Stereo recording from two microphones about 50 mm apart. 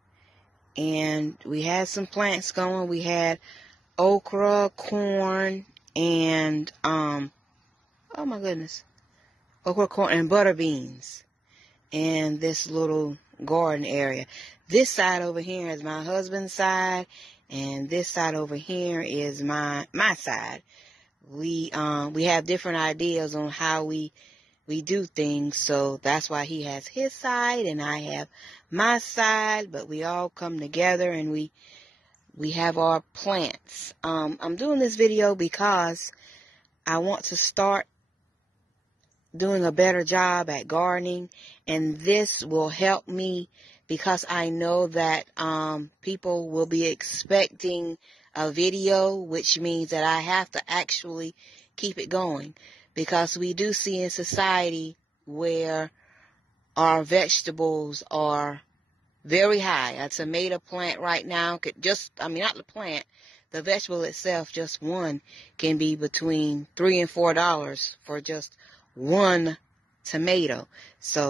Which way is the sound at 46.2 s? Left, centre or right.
Left.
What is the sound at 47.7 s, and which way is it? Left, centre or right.
Speech, centre.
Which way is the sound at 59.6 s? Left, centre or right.
Centre.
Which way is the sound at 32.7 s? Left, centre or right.
Left.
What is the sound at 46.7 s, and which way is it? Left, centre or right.
Speech, centre.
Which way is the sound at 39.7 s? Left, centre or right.
Left.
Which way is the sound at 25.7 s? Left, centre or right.
Centre.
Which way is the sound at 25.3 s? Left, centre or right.
Left.